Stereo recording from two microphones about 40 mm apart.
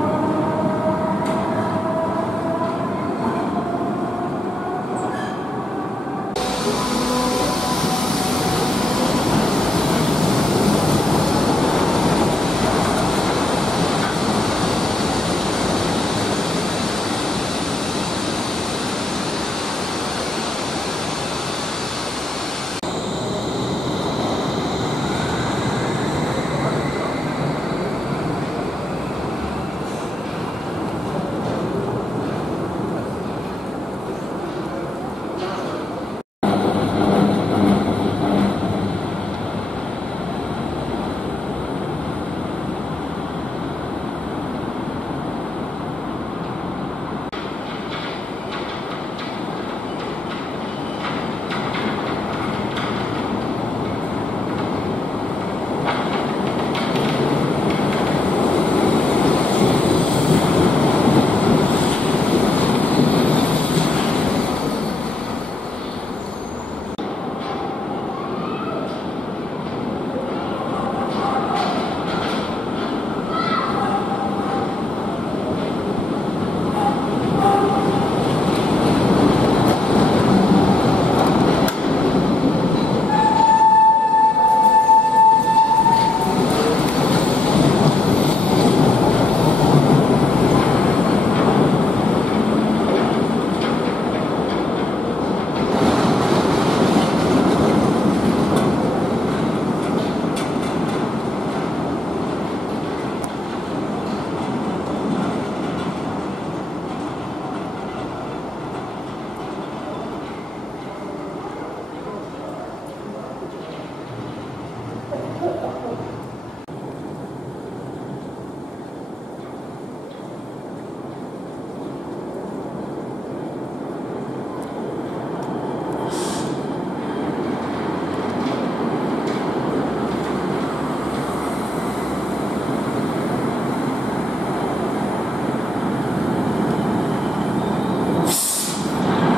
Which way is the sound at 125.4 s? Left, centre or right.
Centre.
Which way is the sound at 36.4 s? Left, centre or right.
Left.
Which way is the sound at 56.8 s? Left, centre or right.
Left.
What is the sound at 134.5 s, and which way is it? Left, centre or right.
Vehicle, centre.